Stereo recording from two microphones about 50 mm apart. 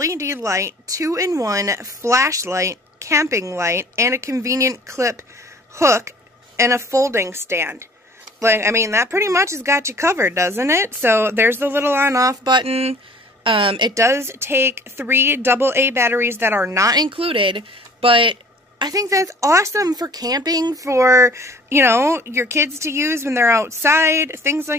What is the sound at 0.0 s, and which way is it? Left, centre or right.
A woman's voice, right.